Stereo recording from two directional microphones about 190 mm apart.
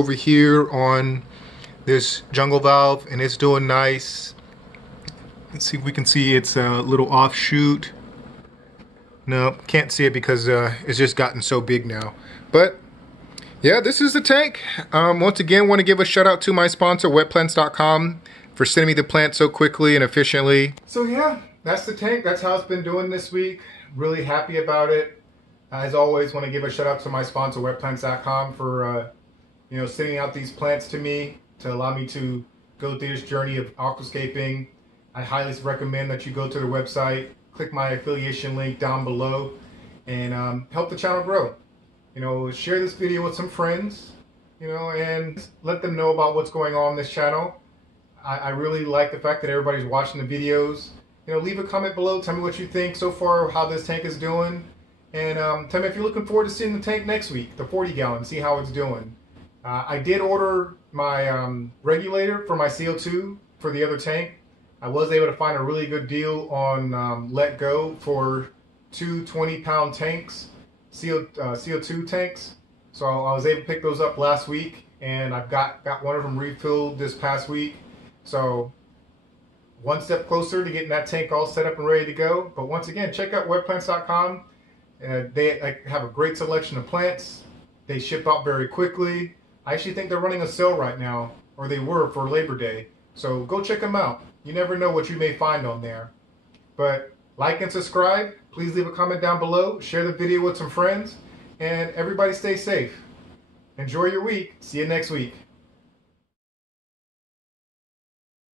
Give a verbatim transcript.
over here on this jungle valve, and it's doing nice. Let's see if we can see its a little offshoot. No, can't see it because uh, it's just gotten so big now. But yeah, this is the tank. Um, once again, want to give a shout out to my sponsor, wet plants dot com, for sending me the plant so quickly and efficiently. So yeah, that's the tank. That's how it's been doing this week. Really happy about it. As always, want to give a shout out to my sponsor, wet plants dot com, for uh, you know, sending out these plants to me to allow me to go through this journey of aquascaping. I highly recommend that you go to the website, click my affiliation link down below, and um, help the channel grow. You know, share this video with some friends, you know, and let them know about what's going on in this channel. I, I really like the fact that everybody's watching the videos. You know, leave a comment below. Tell me what you think so far, how this tank is doing. And um, tell me if you're looking forward to seeing the tank next week, the forty gallon, see how it's doing. Uh, I did order my um, regulator for my C O two for the other tank. I was able to find a really good deal on um, Letgo for two twenty pound tanks, C O, uh, C O two tanks. So I was able to pick those up last week, and I've got, got one of them refilled this past week. So one step closer to getting that tank all set up and ready to go. But once again, check out wet plants dot com. Uh, they have a great selection of plants. They ship out very quickly. I actually think they're running a sale right now, or they were for Labor Day. So go check them out. You never know what you may find on there. But like and subscribe. Please leave a comment down below. Share the video with some friends. And everybody stay safe. Enjoy your week. See you next week.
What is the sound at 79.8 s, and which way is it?
Speech, 15° right (ahead or behind).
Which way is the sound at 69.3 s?
15° right (ahead or behind).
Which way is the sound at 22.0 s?
15° right (ahead or behind).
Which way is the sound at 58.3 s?
15° right (ahead or behind).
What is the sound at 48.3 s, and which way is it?
Speech, 15° right (ahead or behind).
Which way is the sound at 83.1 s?
15° right (ahead or behind).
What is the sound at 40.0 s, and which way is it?
Speech, 20° right (ahead or behind).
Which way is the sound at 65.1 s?
15° right (ahead or behind).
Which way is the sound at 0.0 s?
5° left (ahead or behind).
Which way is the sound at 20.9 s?
15° right (ahead or behind).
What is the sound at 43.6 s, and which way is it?
Speech, 20° right (ahead or behind).